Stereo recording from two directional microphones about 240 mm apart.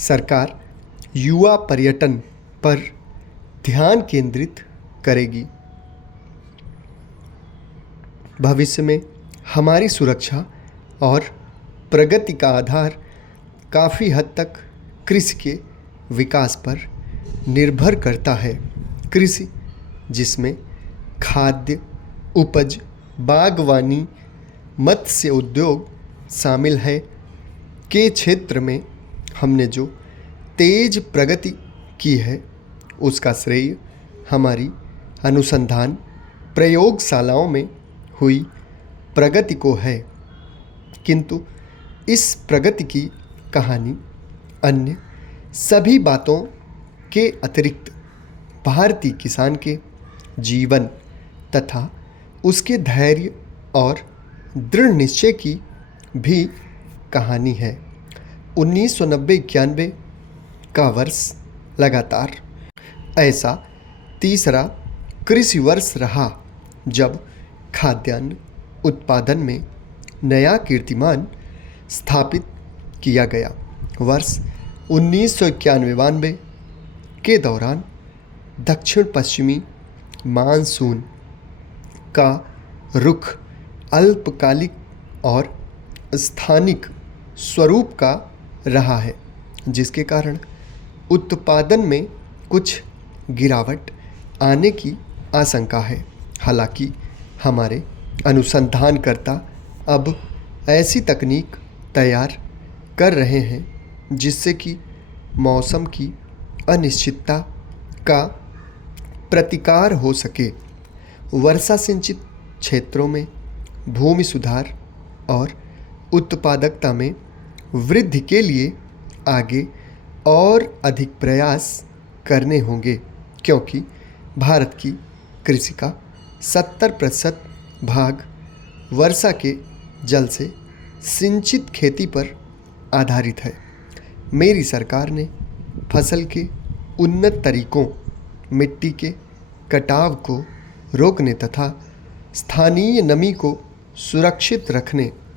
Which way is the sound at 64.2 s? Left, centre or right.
Left.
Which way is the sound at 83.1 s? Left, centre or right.
Left.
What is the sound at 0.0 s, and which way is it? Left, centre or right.
Speech, left.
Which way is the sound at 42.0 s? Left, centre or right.
Left.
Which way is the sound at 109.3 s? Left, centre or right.
Left.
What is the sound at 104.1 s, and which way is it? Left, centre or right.
Speech, left.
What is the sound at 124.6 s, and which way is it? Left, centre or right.
Speech, left.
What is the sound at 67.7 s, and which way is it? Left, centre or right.
A man's voice, left.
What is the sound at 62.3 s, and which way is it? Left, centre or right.
Gasp, left.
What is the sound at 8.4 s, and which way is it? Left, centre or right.
Speech, left.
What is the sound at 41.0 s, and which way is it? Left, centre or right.
Speech, left.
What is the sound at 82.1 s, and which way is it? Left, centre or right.
Speech, left.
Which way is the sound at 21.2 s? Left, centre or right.
Left.